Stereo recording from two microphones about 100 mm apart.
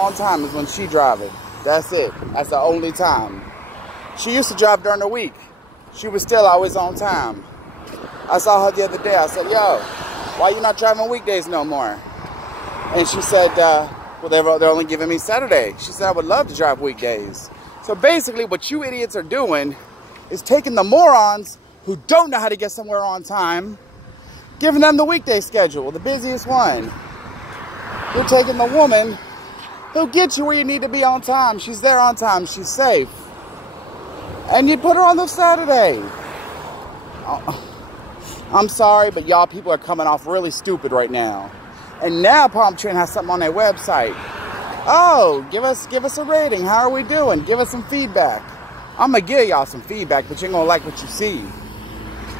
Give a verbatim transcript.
All time is when she driving. That's it. That's the only time. She used to drive during the week. She was still always on time. I saw her the other day. I said, yo, why you not driving weekdays no more? And she said, uh, well, they're, they're only giving me Saturday. She said, I would love to drive weekdays. So basically what you idiots are doing is taking the morons who don't know how to get somewhere on time, giving them the weekday schedule, the busiest one. You're taking the woman who'll get you where you need to be on time. She's there on time. She's safe. And you put her on the Saturday. Oh, I'm sorry, but y'all people are coming off really stupid right now. And now Palm Trend has something on their website. Oh, give us give us a rating. How are we doing? Give us some feedback. I'm going to give y'all some feedback, but you ain't going to like what you see.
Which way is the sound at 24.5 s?
35° left (ahead or behind).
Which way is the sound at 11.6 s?
40° left (ahead or behind).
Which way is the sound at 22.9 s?
45° left (ahead or behind).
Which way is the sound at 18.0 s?
20° left (ahead or behind).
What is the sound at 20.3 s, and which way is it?
Speech, 30° left (ahead or behind).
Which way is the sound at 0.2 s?
35° left (ahead or behind).